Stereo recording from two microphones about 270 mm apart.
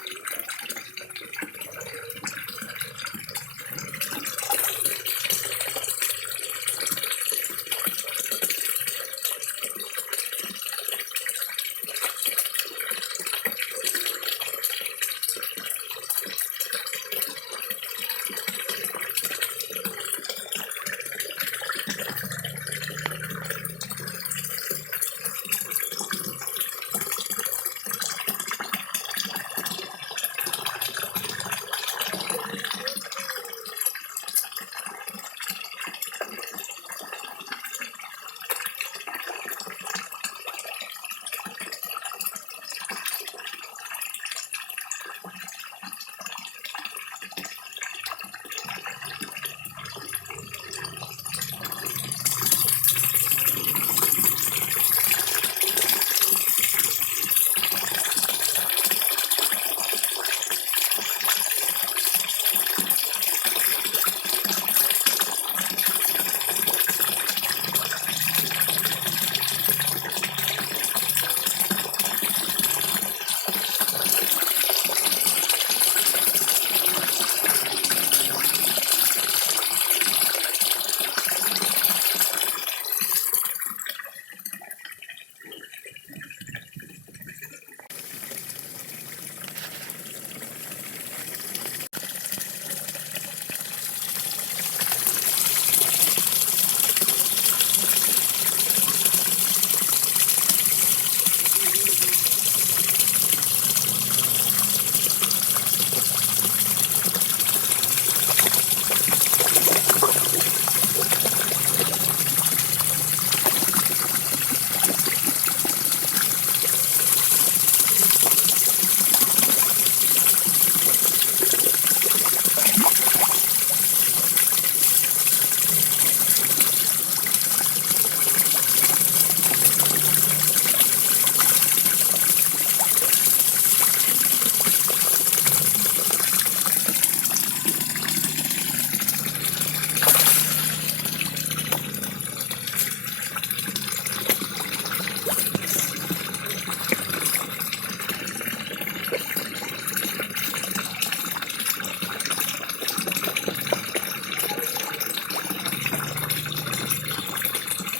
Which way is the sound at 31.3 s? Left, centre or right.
Centre.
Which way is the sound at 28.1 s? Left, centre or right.
Centre.